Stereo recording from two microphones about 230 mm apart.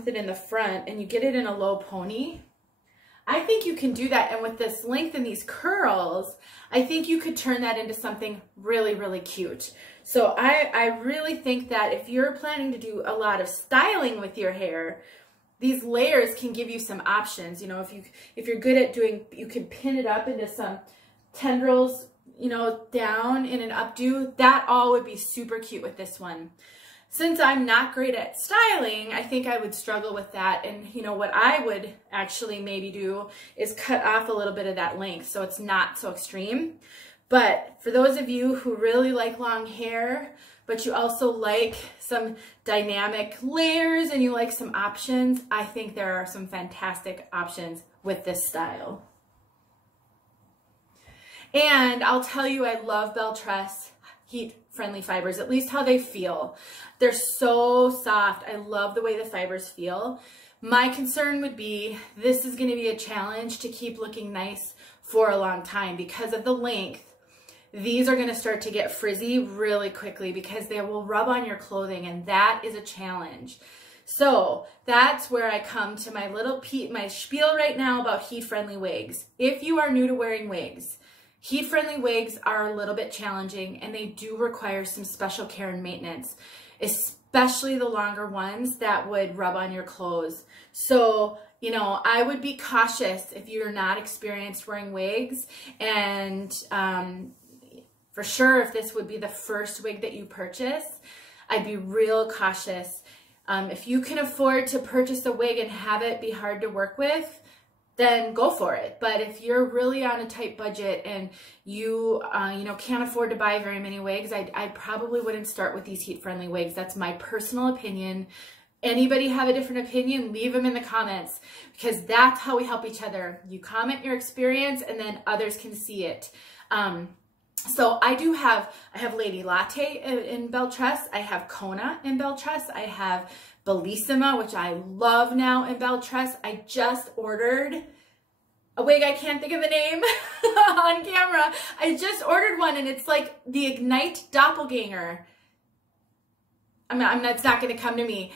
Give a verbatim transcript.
it in the front and you get it in a low pony, I think you can do that. And with this length and these curls, I think you could turn that into something really, really cute. So I, I really think that if you're planning to do a lot of styling with your hair, these layers can give you some options. You know, if you, if you're good at doing, you can pin it up into some tendrils, you know, down in an updo. That all would be super cute with this one. Since I'm not great at styling, I think I would struggle with that. And you know, what I would actually maybe do is cut off a little bit of that length so it's not so extreme. But for those of you who really like long hair, but you also like some dynamic layers and you like some options, I think there are some fantastic options with this style. And I'll tell you, I love Belle Tress heat friendly fibers, at least how they feel. They're so soft. I love the way the fibers feel. My concern would be, this is gonna be a challenge to keep looking nice for a long time because of the length. These are gonna start to get frizzy really quickly because they will rub on your clothing, and that is a challenge. So that's where I come to my little my spiel right now about heat-friendly wigs. If you are new to wearing wigs, heat-friendly wigs are a little bit challenging and they do require some special care and maintenance, especially the longer ones that would rub on your clothes. So, you know, I would be cautious if you're not experienced wearing wigs, and um, for sure if this would be the first wig that you purchase, I'd be real cautious. Um, if you can afford to purchase a wig and have it be hard to work with, then go for it. But if you're really on a tight budget and you, uh, you know, can't afford to buy very many wigs, I, I probably wouldn't start with these heat-friendly wigs. That's my personal opinion. Anybody have a different opinion? Leave them in the comments, because that's how we help each other. You comment your experience and then others can see it. Um, So I do have, I have Lady Latte in Belle Tress. I have Kona in Belle Tress. I have Bellissima, which I love now in Belle Tress. I just ordered a wig, I can't think of the name on camera. I just ordered one and it's like the Ignite Doppelganger. I'm not, I'm not, it's not going to come to me.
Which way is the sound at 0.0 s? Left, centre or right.
Centre.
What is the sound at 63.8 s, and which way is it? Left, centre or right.
A woman's voice, centre.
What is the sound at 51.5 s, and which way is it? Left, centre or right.
A woman's voice, centre.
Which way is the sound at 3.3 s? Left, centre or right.
Centre.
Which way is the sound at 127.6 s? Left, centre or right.
Centre.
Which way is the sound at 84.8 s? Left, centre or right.
Centre.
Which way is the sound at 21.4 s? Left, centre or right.
Centre.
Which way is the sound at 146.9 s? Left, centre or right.
Centre.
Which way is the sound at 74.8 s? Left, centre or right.
Centre.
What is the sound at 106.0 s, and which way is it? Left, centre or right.
Speech, centre.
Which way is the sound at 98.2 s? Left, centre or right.
Centre.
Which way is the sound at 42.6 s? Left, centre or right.
Centre.